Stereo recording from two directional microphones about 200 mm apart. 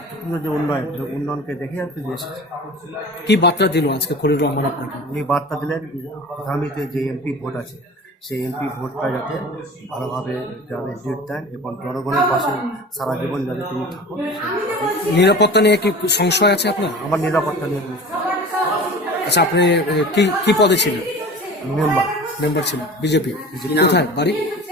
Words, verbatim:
যে উন্নয়ন উন্নয়নকে দেখে আর ফিরে এসেছে। কি বার্তা দিল আজকে খলিলুর রহমান আপনাকে? উনি বার্তা দিলেন আগামীতে যে এমপি ভোট আছে সেই এমপি ভোটটা যাতে ভালোভাবে যাদের লিড দেন এবং জনগণের পাশে সারা জীবন যাতে তুমি থাকো। নিরাপত্তা নিয়ে কি সংশয় আছে আপনার? আমার নিরাপত্তা নিয়ে। আচ্ছা, আপনি কি কি পদে ছিলেন? মেম্বার মেম্বার ছিলেন বিজেপি। কোথায় বাড়ি?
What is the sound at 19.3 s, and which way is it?
Speech, 60° left (ahead or behind).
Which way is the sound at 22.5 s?
60° left (ahead or behind).